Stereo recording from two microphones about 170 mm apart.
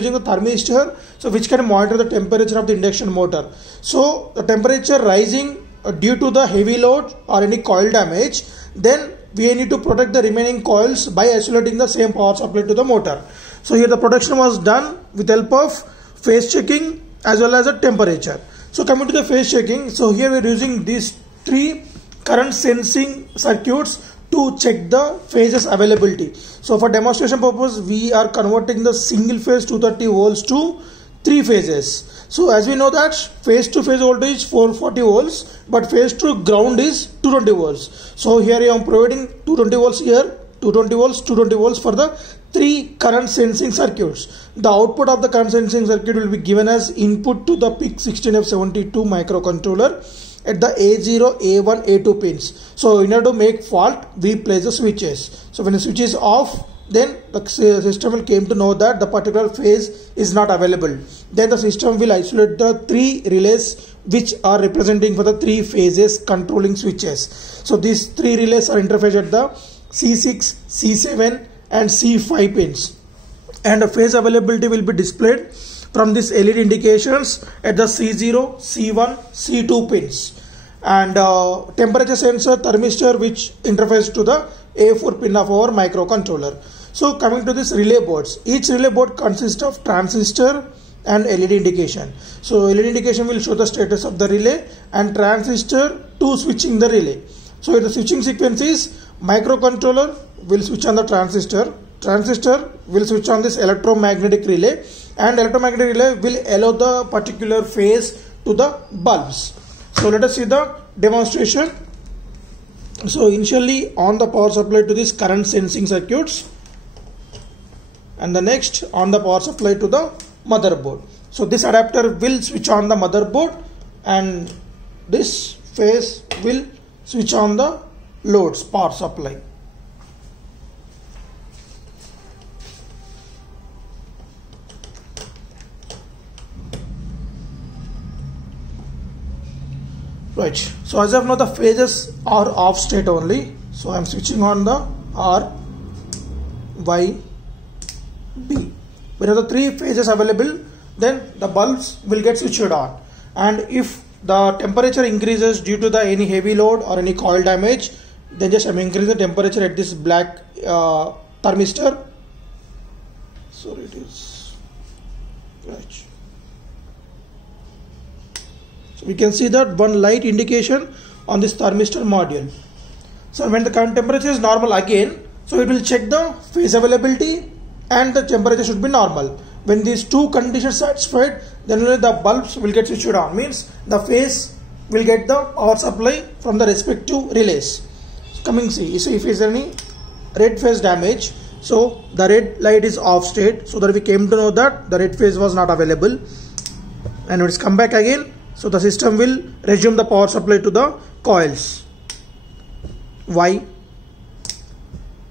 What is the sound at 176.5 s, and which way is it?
A man's voice, 25° right (ahead or behind).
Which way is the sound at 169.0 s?
30° right (ahead or behind).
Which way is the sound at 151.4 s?
20° left (ahead or behind).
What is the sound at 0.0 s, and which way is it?
Speech, 30° right (ahead or behind).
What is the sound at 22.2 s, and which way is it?
A woman's voice, centre (ahead or behind).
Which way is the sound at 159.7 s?
35° right (ahead or behind).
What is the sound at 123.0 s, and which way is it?
A woman's voice, 25° right (ahead or behind).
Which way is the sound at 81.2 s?
20° right (ahead or behind).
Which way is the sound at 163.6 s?
30° right (ahead or behind).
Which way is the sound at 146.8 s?
20° right (ahead or behind).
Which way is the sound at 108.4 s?
25° right (ahead or behind).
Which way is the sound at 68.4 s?
35° right (ahead or behind).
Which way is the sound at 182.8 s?
15° left (ahead or behind).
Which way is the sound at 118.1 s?
40° right (ahead or behind).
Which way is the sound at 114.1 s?
30° right (ahead or behind).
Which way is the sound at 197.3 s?
15° right (ahead or behind).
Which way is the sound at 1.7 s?
20° right (ahead or behind).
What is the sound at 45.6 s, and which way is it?
A woman's voice, 25° right (ahead or behind).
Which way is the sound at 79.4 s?
25° right (ahead or behind).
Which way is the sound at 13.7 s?
15° right (ahead or behind).